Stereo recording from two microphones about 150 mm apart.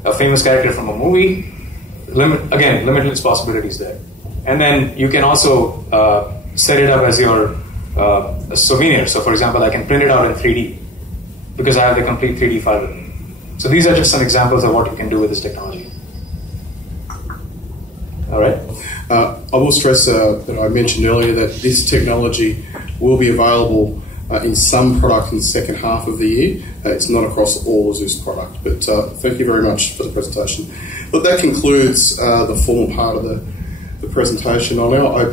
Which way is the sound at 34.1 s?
55° left (ahead or behind).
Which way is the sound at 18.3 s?
55° left (ahead or behind).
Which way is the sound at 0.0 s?
60° left (ahead or behind).